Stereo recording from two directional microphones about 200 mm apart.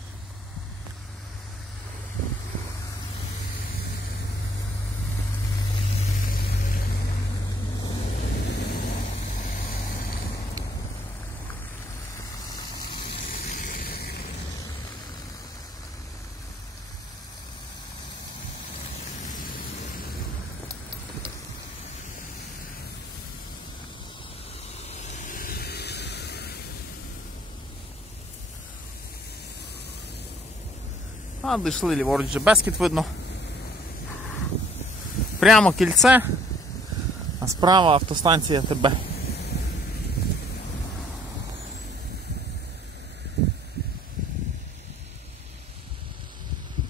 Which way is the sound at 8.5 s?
55° left (ahead or behind).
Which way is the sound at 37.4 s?
20° right (ahead or behind).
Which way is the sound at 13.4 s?
35° left (ahead or behind).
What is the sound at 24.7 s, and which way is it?
Vehicle, 35° left (ahead or behind).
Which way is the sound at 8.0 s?
40° left (ahead or behind).